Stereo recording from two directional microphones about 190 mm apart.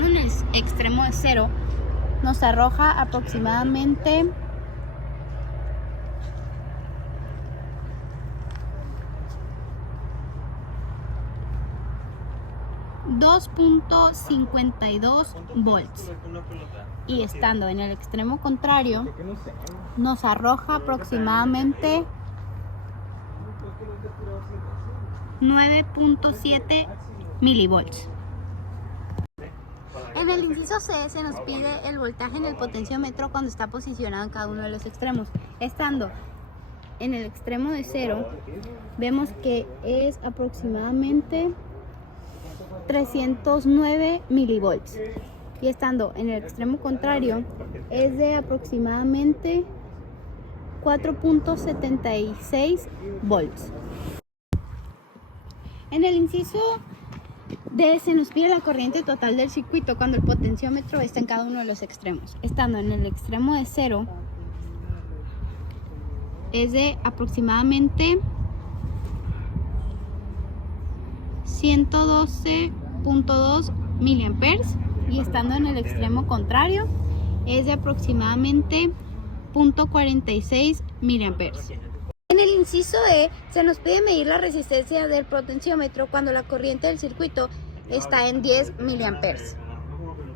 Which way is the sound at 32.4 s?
30° left (ahead or behind).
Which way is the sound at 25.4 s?
35° left (ahead or behind).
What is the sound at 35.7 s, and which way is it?
A woman's voice, 15° left (ahead or behind).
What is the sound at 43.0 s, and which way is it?
A woman's voice, 35° left (ahead or behind).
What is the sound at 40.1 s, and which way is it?
Speech, 30° left (ahead or behind).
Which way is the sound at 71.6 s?
30° left (ahead or behind).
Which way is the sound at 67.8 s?
25° left (ahead or behind).